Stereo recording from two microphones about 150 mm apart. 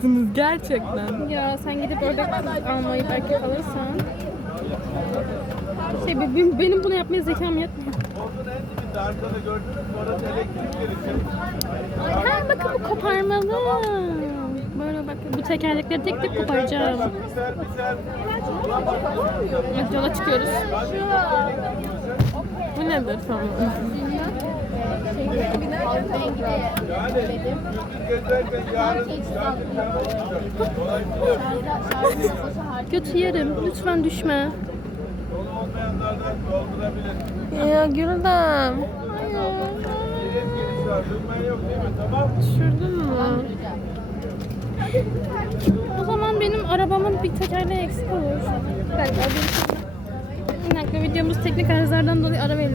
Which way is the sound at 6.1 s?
20° left (ahead or behind).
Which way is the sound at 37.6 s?
30° right (ahead or behind).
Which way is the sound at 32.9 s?
Centre (ahead or behind).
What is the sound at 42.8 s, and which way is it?
Speech, 40° right (ahead or behind).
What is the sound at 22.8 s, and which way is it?
A woman's voice, 35° right (ahead or behind).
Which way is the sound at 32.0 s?
40° right (ahead or behind).